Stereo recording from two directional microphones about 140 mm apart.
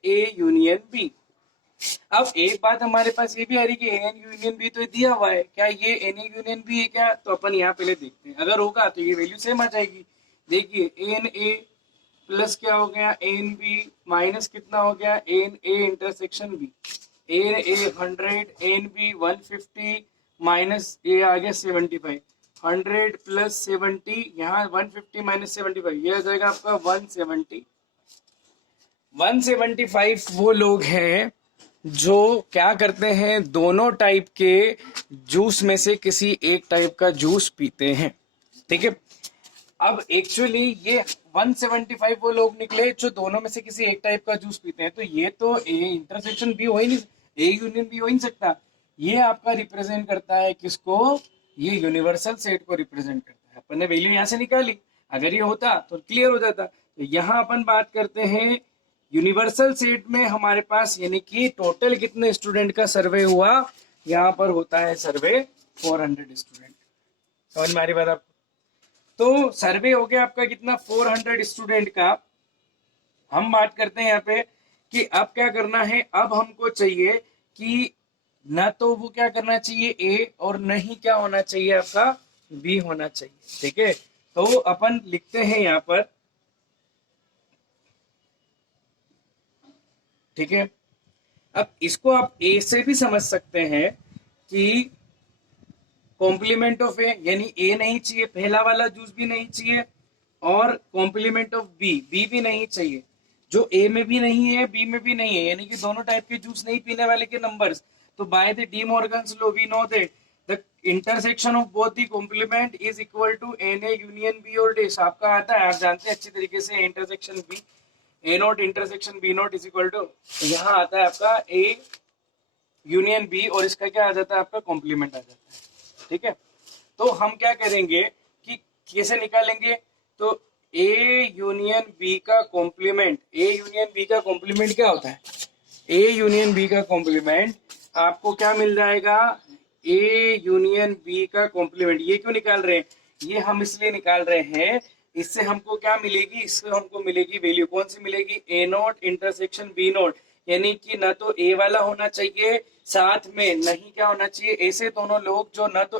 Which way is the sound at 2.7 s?
25° left (ahead or behind).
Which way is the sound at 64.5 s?
35° left (ahead or behind).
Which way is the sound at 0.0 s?
35° left (ahead or behind).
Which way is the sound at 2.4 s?
40° left (ahead or behind).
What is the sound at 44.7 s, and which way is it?
Speech, 30° left (ahead or behind).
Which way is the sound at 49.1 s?
40° left (ahead or behind).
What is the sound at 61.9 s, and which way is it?
Speech, 30° left (ahead or behind).